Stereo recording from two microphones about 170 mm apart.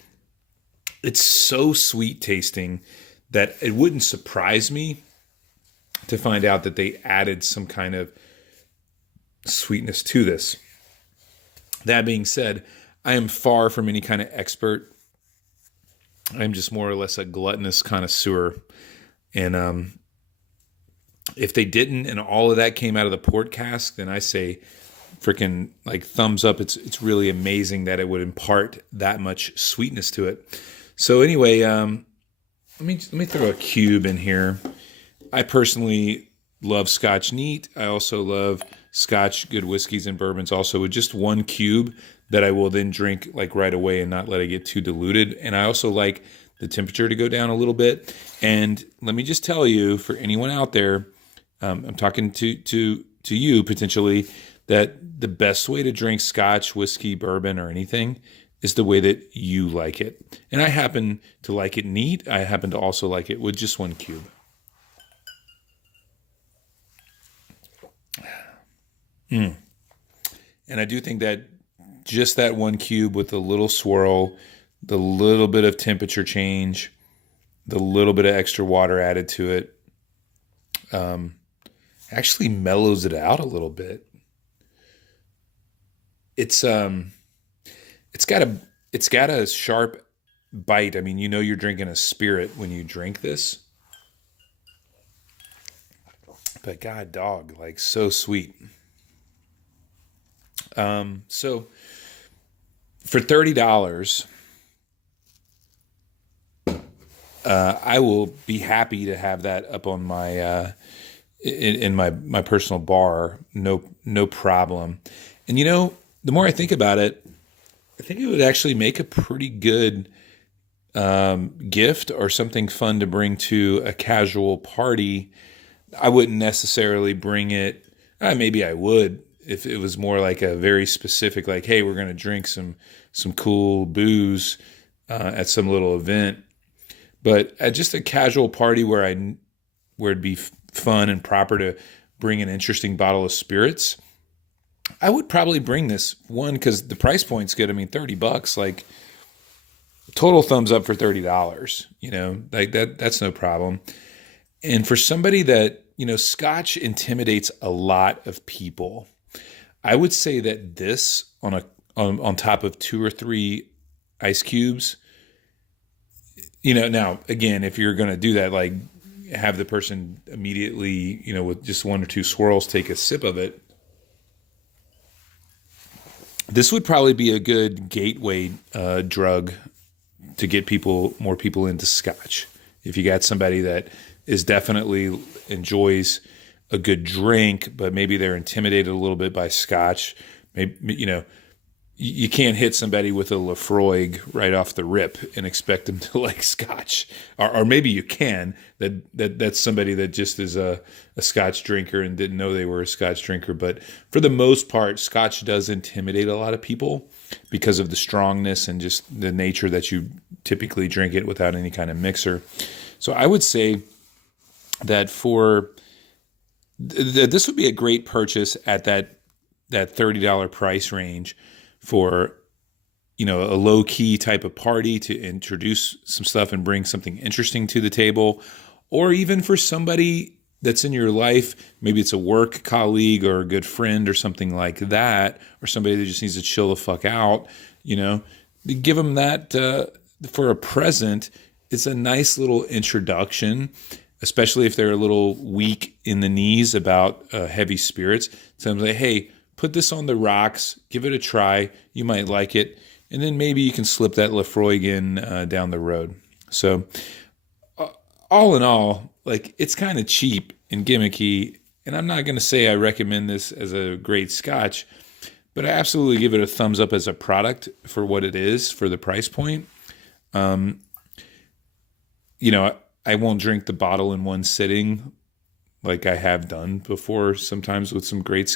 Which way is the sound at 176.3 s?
40° left (ahead or behind).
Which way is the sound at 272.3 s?
45° left (ahead or behind).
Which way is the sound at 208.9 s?
45° left (ahead or behind).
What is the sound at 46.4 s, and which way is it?
Speech, 40° left (ahead or behind).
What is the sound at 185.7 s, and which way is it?
Speech, 45° left (ahead or behind).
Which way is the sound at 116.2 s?
40° left (ahead or behind).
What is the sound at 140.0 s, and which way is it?
Speech, 50° left (ahead or behind).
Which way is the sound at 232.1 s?
40° left (ahead or behind).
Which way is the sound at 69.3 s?
45° left (ahead or behind).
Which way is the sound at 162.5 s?
45° left (ahead or behind).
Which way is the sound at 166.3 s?
50° left (ahead or behind).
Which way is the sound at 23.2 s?
50° left (ahead or behind).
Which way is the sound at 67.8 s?
55° left (ahead or behind).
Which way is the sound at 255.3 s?
45° left (ahead or behind).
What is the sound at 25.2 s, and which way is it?
Speech, 40° left (ahead or behind).